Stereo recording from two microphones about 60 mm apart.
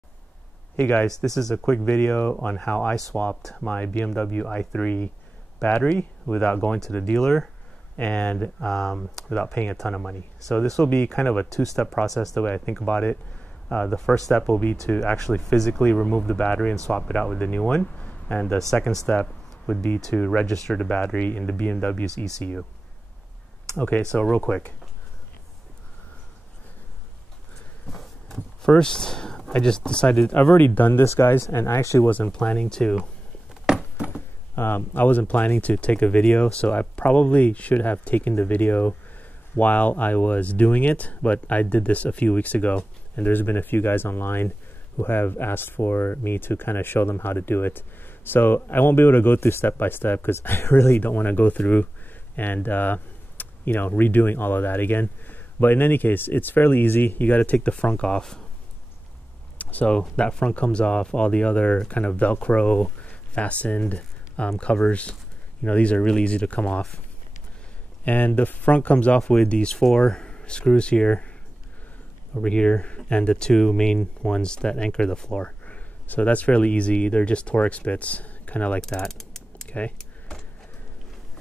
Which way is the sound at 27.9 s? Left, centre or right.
Centre.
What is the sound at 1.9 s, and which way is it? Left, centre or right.
Speech, left.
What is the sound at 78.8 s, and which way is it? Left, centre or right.
Mechanisms, centre.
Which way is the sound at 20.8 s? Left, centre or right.
Left.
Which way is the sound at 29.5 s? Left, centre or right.
Centre.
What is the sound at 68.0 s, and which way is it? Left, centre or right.
Speech, left.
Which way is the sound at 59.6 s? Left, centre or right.
Left.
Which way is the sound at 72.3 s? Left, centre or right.
Centre.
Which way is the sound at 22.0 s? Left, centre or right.
Centre.